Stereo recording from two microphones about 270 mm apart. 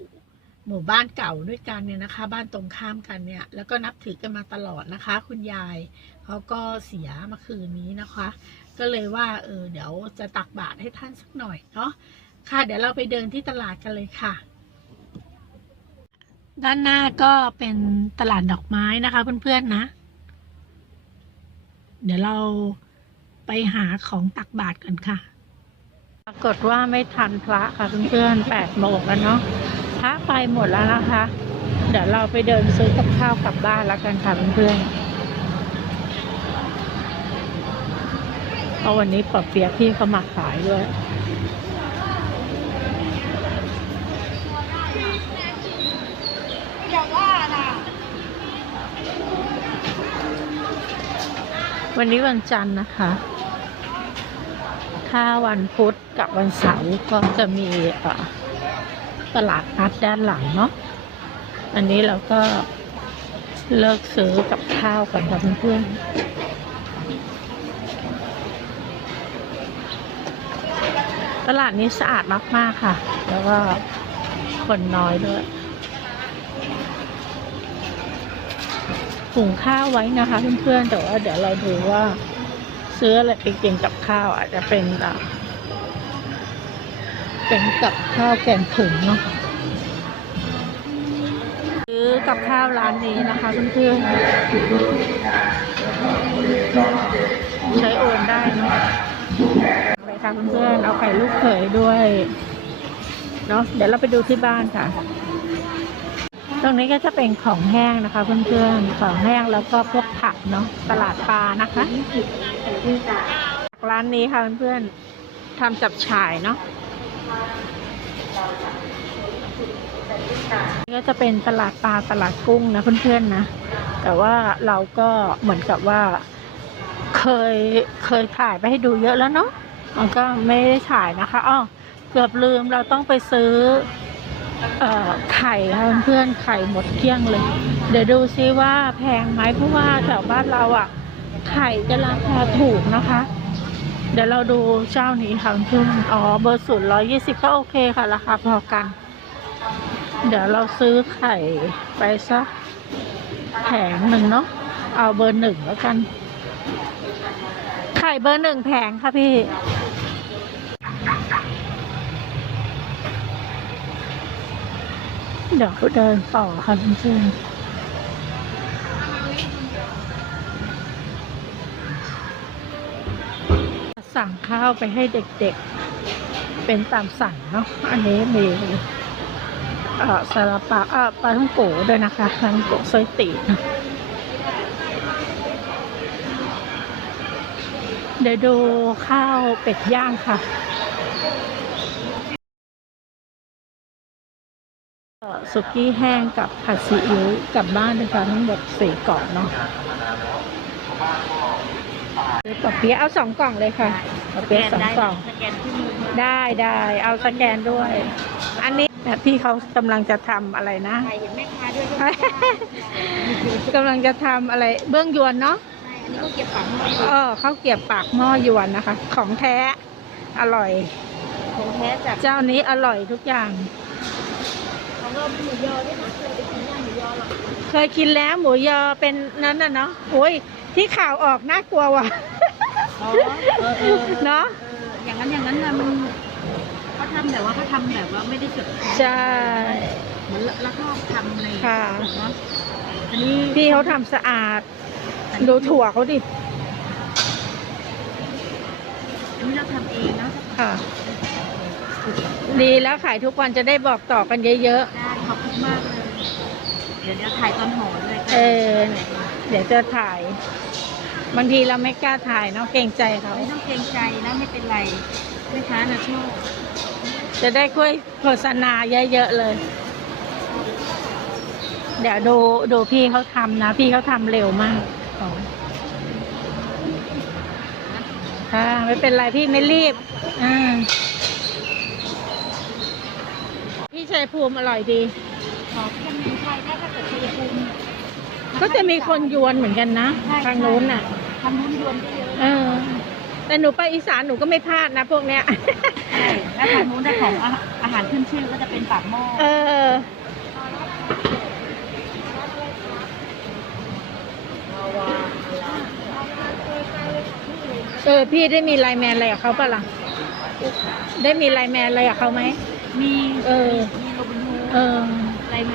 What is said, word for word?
หมู่บ้านเก่าด้วยกันเนี่ยนะคะบ้านตรงข้ามกันเนี่ยแล้วก็นับถือกันมาตลอดนะคะคุณยายเขาก็เสียเมื่อคืนนี้นะคะก็เลยว่าเออเดี๋ยวจะตักบาตรให้ท่านสักหน่อยเนาะค่ะเดี๋ยวเราไปเดินที่ตลาดกันเลยค่ะด้านหน้าก็เป็นตลาดดอกไม้นะคะเพื่อนๆนะเดี๋ยวเราไปหาของตักบาตรกันค่ะปรากฏว่าไม่ทันพระค่ะเพื่อนๆแปดโมงแล้วเนาะพระไปหมดแล้วนะคะเดี๋ยวเราไปเดินซื้อกับข้าวกลับบ้านแล้วกันค่ะเพื่อนๆเพราะวันนี้ปอเปี๊ยะพี่เขามาขายด้วยวันนี้วันจันทร์นะคะถ้าวันพุธกับวันเสาร์ก็จะมีตลาดนัดด้านหลังเนาะอันนี้เราก็เลิกซื้อกับข้าวกันค่ะเพื่อนๆตลาดนี้สะอาดมากๆค่ะแล้วก็คนน้อยด้วยหุงข้าวไว้นะคะเพื่อนๆแต่ว่าเดี๋ยวเราดูว่าซื้ออะไรไปกินกับข้าวอาจจะเป็นเป็นกับข้าวแกงถุงเนาะซื้อกับข้าวร้านนี้นะคะเพื่อนๆใช้โอนได้เนาะไปค่ะเพื่อนๆเอาไข่ลูกเขยด้วยเนาะเดี๋ยวเราไปดูที่บ้านค่ะตรงนี้ก็จะเป็นของแห้งนะคะเพื่อนๆของแห้งแล้วก็พวกผักเนาะตลาดปลานะคะร้านนี้ค่ะเพื่อนๆทำจับฉ่ายเนาะนี่ก็จะเป็นตลาดปลาตลาดกุ้งนะเพื่อนๆนะแต่ว่าเราก็เหมือนกับว่าเคยเคยถ่ายไปให้ดูเยอะแล้วเนาะมันก็ไม่ได้ถ่ายนะคะอ้อเกือบลืมเราต้องไปซื้อเอ่อไข่ค่ะเพื่อนไข่หมดเกลี้ยงเลยเดี๋ยวดูซิว่าแพงไหมเพราะว่าแถวบ้านเราอ่ะไข่จะราคาถูกนะคะเดี๋ยวเราดูเจ้านี้ค่ะเพื่อนอ๋อเบอร์ศูนย์ร้อยยี่สิบก็โอเคค่ะราคาพอกันเดี๋ยวเราซื้อไข่ไปสักแผงหนึ่งเนาะเอาเบอร์หนึ่งแล้วกันไข่เบอร์หนึ่งแผงค่ะพี่ เดี๋ยวเดินต่อค่ะเพื่อนๆสั่งข้าวไปให้เด็กๆเป็นตามสั่งเนาะอันนี้มีเอ่อซาลาเปาเอ่อปลาท่องโกด้วยนะคะปลาท่องโกซอยตีนะเดี๋ยวดูข้าวเป็ดย่างค่ะสุกี้แห้งกับผัดซีอิ๊วกลับบ้านนะคะทั้งหมดสี่กล่องเนาะปอเปี๊ยะเอาสองกล่องเลยค่ะปอเปี๊ยะสองกล่องได้ได้เอาสแกนด้วยอันนี้พี่เขากำลังจะทำอะไรนะเห็นแม่ค้าด้วยกำลังจะทำอะไรเบื้องยวนเนาะข้าวเกรี๊ยวปากหม้อเออข้าวเกรี๊ยวปากหม้อยวนนะคะของแท้อร่อยของแท้จากเจ้านี้อร่อยทุกอย่างของเราหมูยอด้วยนะเคยไปกินย่างหมูยอหรอเคยกินแล้วหมูยอเป็นนั้นน่ะเนาะโอ้ยที่ข่าวออกน่ากลัวว่ะอ๋อเนาะอย่างนั้นอย่างนั้นนะมันเขาทำแต่ว่าเขาทำแบบว่าไม่ได้จดใช่เหมือนแล้วก็ทำอะไรค่ะเนาะอันนี้พี่เขาทำสะอาดดูถั่วเขาดิอันนี้เราทำเองนะค่ะดีแล้วขายทุกวันจะได้บอกต่อกันเยอะๆได้ขอบคุณมากเลยเดี๋ยวเดี๋ยวถ่ายตอนห่อเลยเออเดี๋ยวจะถ่ายบางทีเราไม่กล้าถ่ายเนาะเกรงใจเขาไม่ต้องเกรงใจนะไม่เป็นไรแม่ค้านะชอบจะได้คุยโฆษณาเยอะๆเลยเดี๋ยวดูดูพี่เขาทำนะพี่เขาทำเร็วมากค่ะไม่เป็นไรพี่ไม่รีบอ่าพี่ชัยภูมิอร่อยดีขอแค่มีใครได้ถ้าเกิดชัยภูมิก็จะมีคนยวนเหมือนกันนะทางโน้นน่ะทางโน้นยวนเยอะเออแต่หนูไปอีสานหนูก็ไม่พลาดนะพวกเนี้ยใช่แล้วทางโน้นได้ของอาหารขึ้นชื่อก็จะเป็นปากหม้อเออเออพี่ได้มีไลน์แมนอะไรกับเขาป่ะล่ะได้มีไลน์แมนอะไรกับเขาไหมมีเออมีโรบินฮูดเออไลน์แมน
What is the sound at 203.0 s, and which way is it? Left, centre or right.
Speech, right.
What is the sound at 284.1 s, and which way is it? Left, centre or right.
Speech, right.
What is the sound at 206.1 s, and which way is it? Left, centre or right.
Speech, right.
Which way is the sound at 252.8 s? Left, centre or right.
Right.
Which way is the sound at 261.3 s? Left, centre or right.
Right.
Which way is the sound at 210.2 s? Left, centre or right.
Right.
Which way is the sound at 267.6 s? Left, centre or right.
Right.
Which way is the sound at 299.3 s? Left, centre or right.
Right.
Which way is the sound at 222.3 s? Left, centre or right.
Right.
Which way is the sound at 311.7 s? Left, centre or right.
Right.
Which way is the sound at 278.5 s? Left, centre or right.
Centre.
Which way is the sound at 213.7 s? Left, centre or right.
Right.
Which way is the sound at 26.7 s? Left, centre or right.
Right.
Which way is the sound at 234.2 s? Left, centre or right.
Right.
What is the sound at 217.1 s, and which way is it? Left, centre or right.
Speech, right.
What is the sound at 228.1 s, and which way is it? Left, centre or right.
A woman's voice, right.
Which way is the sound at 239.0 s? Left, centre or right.
Right.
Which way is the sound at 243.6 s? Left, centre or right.
Right.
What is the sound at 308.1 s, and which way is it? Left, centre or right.
Speech, centre.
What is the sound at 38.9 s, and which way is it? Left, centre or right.
Speech, right.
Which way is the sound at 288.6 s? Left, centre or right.
Centre.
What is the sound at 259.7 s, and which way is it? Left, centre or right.
Speech, right.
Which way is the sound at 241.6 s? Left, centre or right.
Right.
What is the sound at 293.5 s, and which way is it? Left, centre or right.
Speech, centre.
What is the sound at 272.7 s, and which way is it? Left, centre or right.
Speech, right.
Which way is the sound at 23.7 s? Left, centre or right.
Centre.